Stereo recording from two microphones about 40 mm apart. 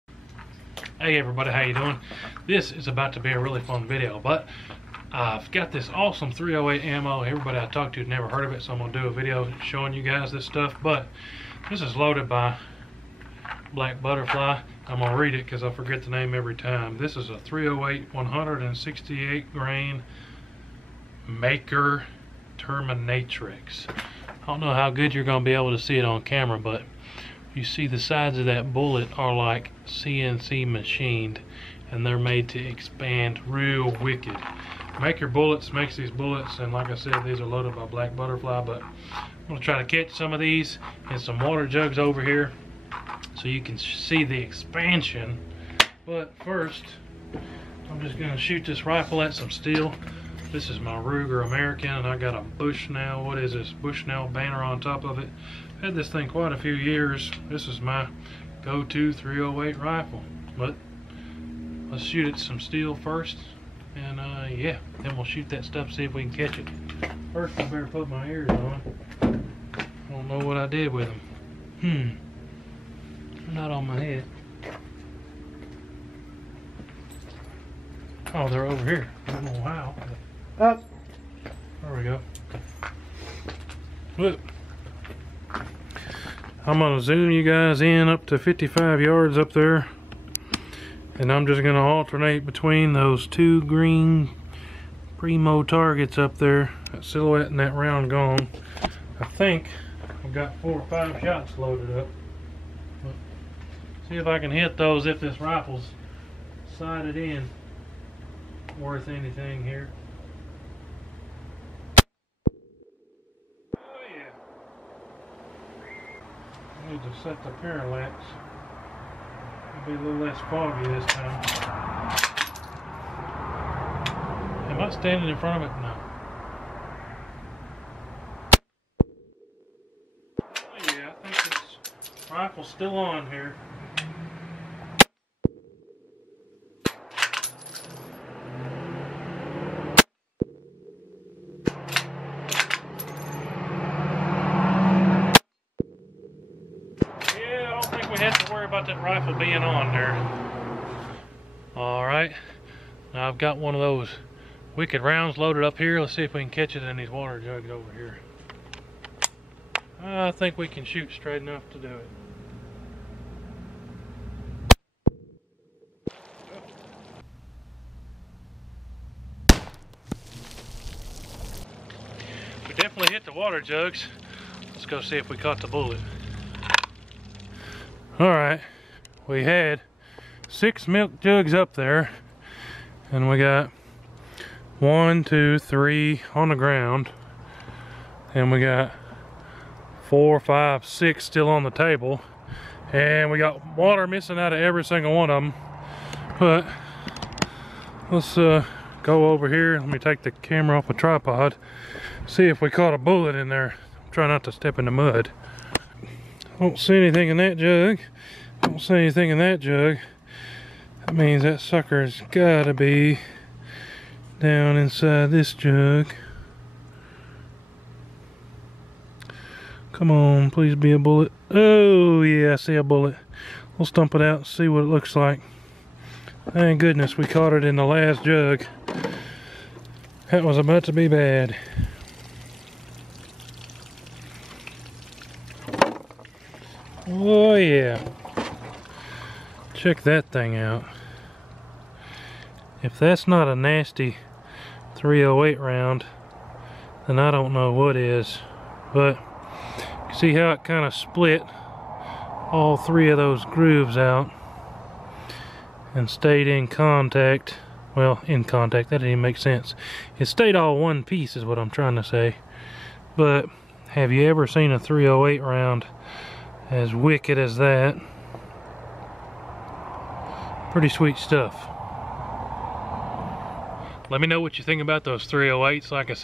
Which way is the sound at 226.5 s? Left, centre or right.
Centre.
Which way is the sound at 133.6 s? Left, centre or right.
Centre.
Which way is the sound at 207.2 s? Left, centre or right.
Centre.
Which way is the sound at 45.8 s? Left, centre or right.
Centre.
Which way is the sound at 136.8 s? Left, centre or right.
Centre.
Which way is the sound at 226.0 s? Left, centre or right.
Centre.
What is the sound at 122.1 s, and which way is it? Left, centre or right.
Coin, centre.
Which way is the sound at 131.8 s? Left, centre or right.
Centre.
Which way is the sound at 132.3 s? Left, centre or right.
Centre.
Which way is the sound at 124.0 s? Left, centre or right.
Centre.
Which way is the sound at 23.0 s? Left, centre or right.
Centre.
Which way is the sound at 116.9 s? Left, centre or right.
Centre.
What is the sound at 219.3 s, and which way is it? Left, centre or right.
Speech, centre.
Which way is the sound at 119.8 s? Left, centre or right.
Centre.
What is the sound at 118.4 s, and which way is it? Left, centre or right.
Vehicle, left.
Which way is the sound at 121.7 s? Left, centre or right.
Left.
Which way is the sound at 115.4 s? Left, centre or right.
Centre.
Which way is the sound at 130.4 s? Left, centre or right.
Centre.